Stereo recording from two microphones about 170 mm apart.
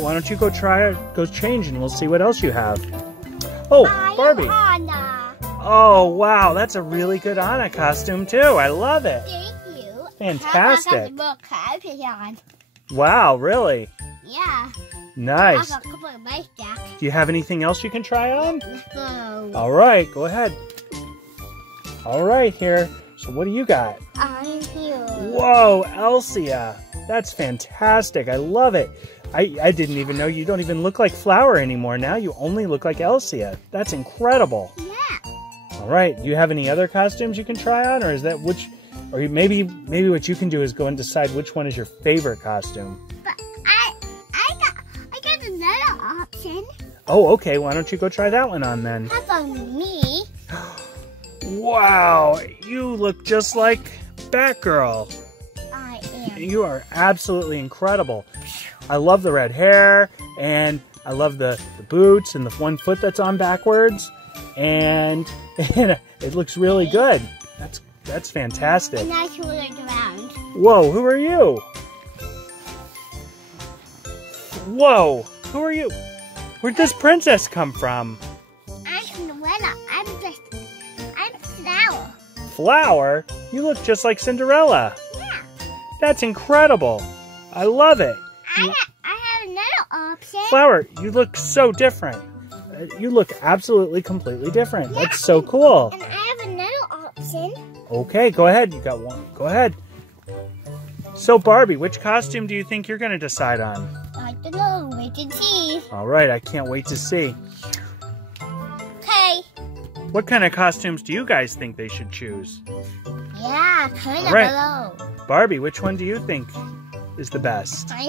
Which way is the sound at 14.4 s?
40° right (ahead or behind).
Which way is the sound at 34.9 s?
40° left (ahead or behind).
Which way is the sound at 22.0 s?
25° left (ahead or behind).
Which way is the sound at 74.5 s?
5° left (ahead or behind).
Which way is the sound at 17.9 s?
50° left (ahead or behind).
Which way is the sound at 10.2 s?
40° left (ahead or behind).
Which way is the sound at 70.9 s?
20° left (ahead or behind).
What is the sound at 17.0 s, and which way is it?
Speech, 20° left (ahead or behind).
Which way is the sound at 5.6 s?
20° left (ahead or behind).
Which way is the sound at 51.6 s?
25° left (ahead or behind).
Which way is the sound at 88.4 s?
50° left (ahead or behind).